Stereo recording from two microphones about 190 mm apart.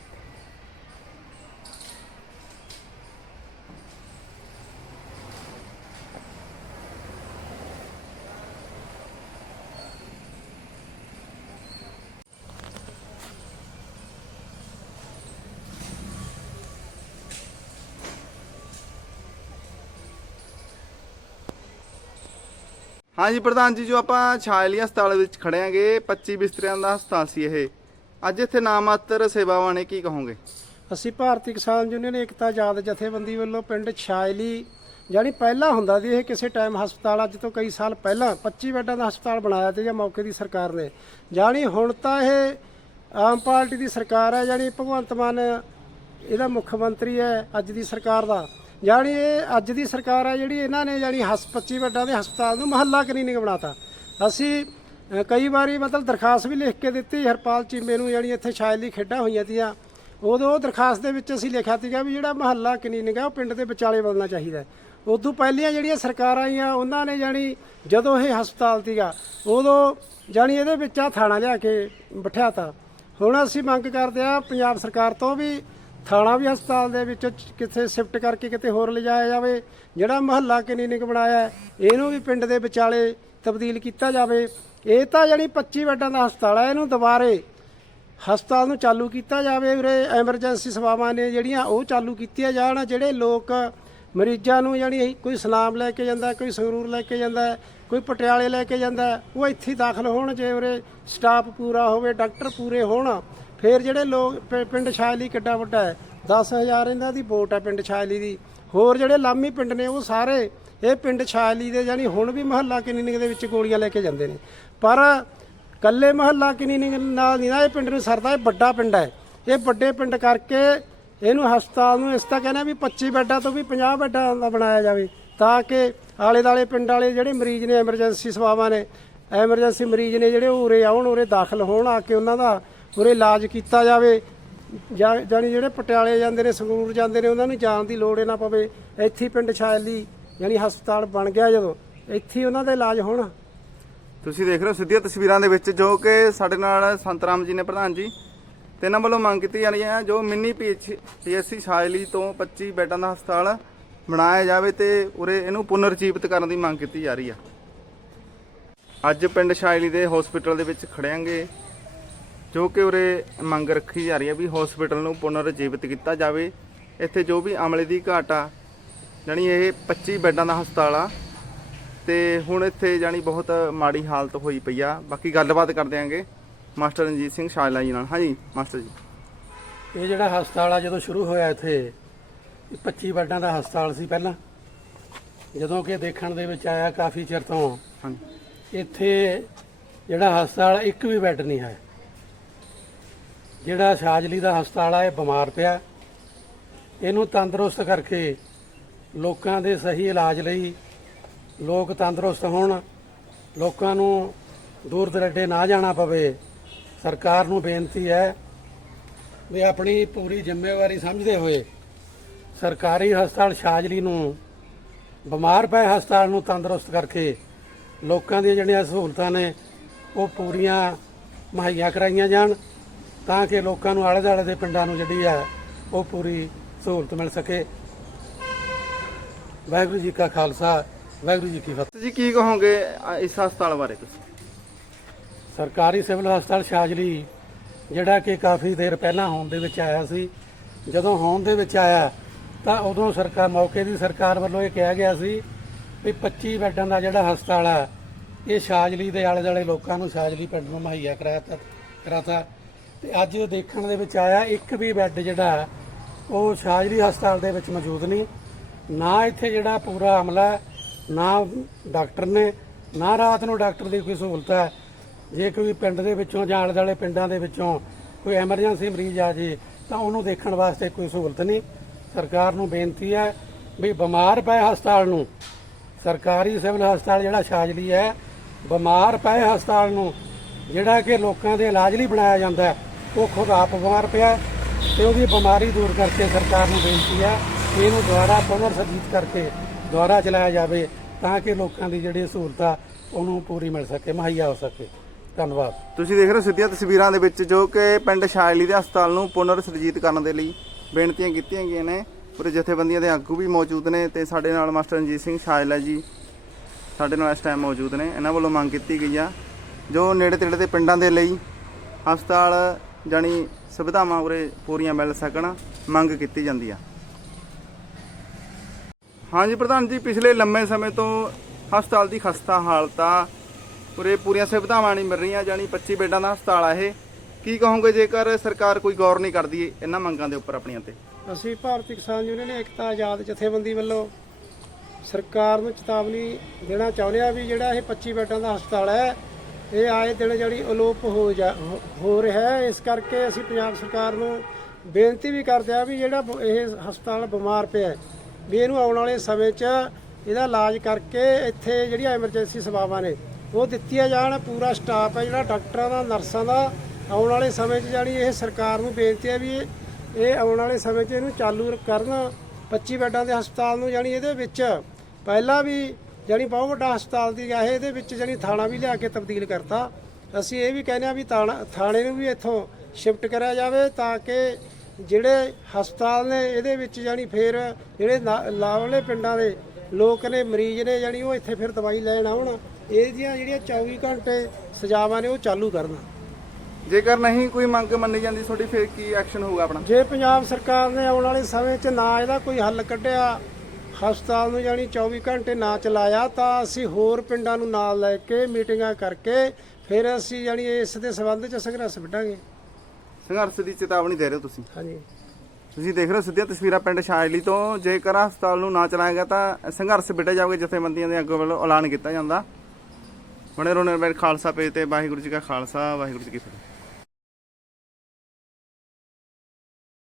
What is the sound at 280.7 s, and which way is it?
A man's voice, 10° left (ahead or behind).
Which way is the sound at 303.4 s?
20° right (ahead or behind).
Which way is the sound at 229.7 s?
10° left (ahead or behind).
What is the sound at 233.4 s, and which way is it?
Speech, 5° right (ahead or behind).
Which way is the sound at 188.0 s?
5° right (ahead or behind).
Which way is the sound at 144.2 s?
10° right (ahead or behind).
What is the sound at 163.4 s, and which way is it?
Speech, 5° right (ahead or behind).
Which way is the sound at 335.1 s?
5° left (ahead or behind).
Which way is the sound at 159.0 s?
5° right (ahead or behind).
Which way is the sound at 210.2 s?
55° left (ahead or behind).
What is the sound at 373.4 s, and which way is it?
Speech, centre (ahead or behind).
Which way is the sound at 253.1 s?
35° left (ahead or behind).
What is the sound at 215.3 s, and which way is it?
A man's voice, 10° left (ahead or behind).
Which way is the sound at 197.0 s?
10° left (ahead or behind).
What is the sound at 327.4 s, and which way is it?
Speech, 5° right (ahead or behind).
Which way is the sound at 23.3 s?
Centre (ahead or behind).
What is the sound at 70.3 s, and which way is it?
Speech, 5° left (ahead or behind).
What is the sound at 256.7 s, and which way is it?
Speech, 15° left (ahead or behind).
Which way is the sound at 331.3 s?
10° left (ahead or behind).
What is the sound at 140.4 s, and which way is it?
A man's voice, 10° left (ahead or behind).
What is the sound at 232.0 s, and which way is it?
Speech, 5° right (ahead or behind).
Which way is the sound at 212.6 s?
10° left (ahead or behind).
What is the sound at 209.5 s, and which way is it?
Speech, 40° left (ahead or behind).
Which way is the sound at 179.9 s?
10° left (ahead or behind).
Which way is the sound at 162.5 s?
10° right (ahead or behind).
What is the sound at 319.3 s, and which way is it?
Speech, 10° right (ahead or behind).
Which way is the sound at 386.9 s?
10° right (ahead or behind).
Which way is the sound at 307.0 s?
15° right (ahead or behind).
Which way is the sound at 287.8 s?
10° left (ahead or behind).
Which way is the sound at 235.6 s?
10° left (ahead or behind).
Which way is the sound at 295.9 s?
10° right (ahead or behind).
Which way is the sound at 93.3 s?
5° left (ahead or behind).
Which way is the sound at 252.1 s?
65° left (ahead or behind).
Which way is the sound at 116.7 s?
10° left (ahead or behind).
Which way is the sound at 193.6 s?
10° left (ahead or behind).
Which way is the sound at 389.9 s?
10° left (ahead or behind).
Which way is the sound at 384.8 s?
5° left (ahead or behind).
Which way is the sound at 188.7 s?
10° left (ahead or behind).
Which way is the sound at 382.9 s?
45° left (ahead or behind).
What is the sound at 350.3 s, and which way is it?
Speech, 5° left (ahead or behind).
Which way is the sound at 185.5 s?
10° left (ahead or behind).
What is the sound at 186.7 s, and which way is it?
A man's voice, 10° left (ahead or behind).